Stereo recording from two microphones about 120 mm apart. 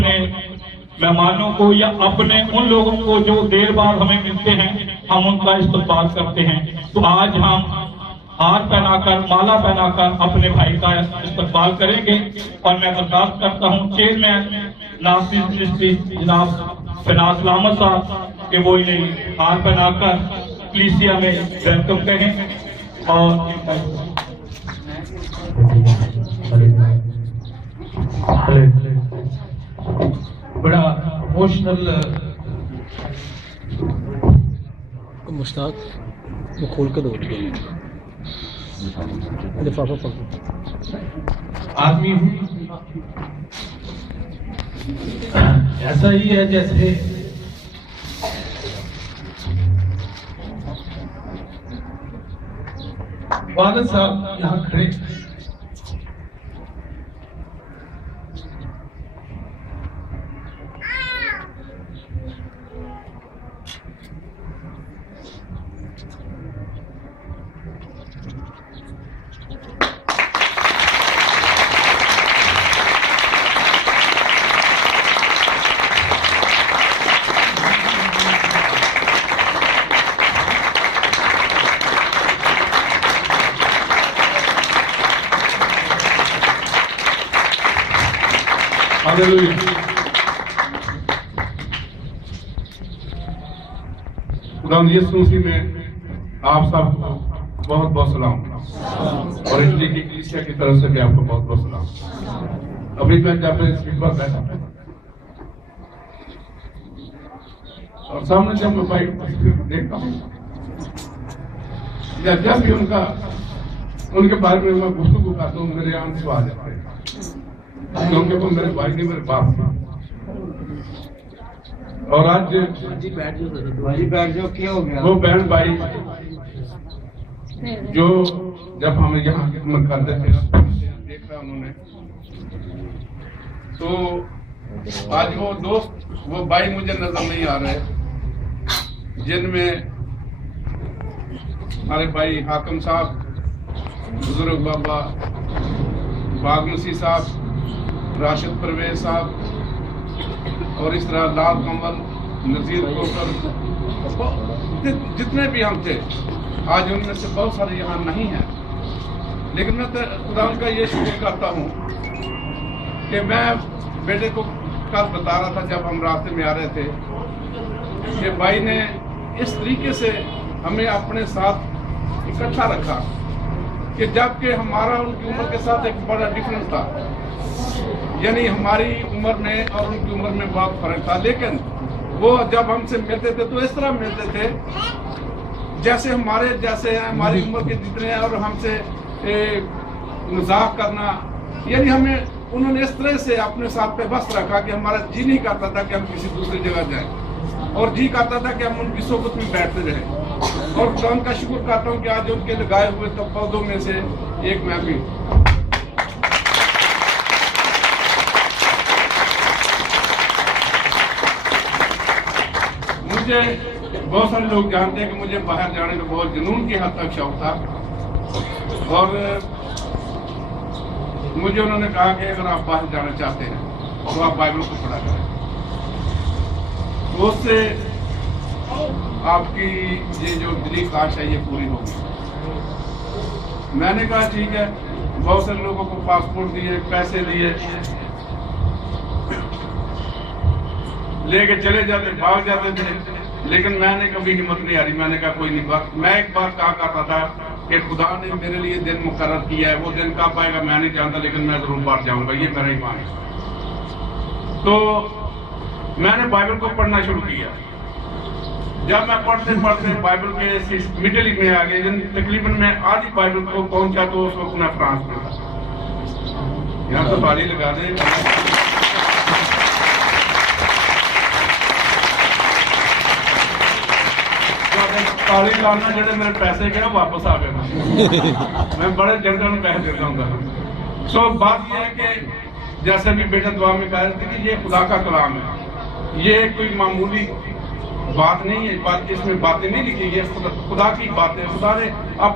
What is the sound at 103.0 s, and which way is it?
A man's voice, 45° right (ahead or behind).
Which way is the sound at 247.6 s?
55° right (ahead or behind).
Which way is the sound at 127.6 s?
40° right (ahead or behind).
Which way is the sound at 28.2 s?
40° right (ahead or behind).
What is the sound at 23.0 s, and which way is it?
A man's voice, 40° right (ahead or behind).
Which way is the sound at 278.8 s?
50° right (ahead or behind).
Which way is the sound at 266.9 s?
50° right (ahead or behind).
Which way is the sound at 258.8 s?
50° right (ahead or behind).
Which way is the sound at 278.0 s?
55° right (ahead or behind).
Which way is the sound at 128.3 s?
50° right (ahead or behind).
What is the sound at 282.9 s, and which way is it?
A man's voice, 50° right (ahead or behind).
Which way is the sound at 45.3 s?
40° right (ahead or behind).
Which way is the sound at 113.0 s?
35° right (ahead or behind).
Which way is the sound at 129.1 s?
45° right (ahead or behind).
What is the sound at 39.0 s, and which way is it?
Speech, 5° right (ahead or behind).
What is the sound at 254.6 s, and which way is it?
A man's voice, 50° right (ahead or behind).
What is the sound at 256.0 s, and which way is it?
A man's voice, 50° right (ahead or behind).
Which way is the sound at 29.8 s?
40° right (ahead or behind).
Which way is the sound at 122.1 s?
40° right (ahead or behind).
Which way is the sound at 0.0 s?
45° right (ahead or behind).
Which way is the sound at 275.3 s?
45° right (ahead or behind).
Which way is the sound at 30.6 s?
40° right (ahead or behind).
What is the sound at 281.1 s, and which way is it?
A man's voice, 50° right (ahead or behind).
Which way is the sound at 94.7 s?
40° right (ahead or behind).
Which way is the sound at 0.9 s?
40° right (ahead or behind).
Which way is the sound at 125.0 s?
40° right (ahead or behind).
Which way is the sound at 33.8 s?
30° right (ahead or behind).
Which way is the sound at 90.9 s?
50° right (ahead or behind).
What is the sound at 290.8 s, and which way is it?
A man's voice, 45° right (ahead or behind).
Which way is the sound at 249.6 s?
55° right (ahead or behind).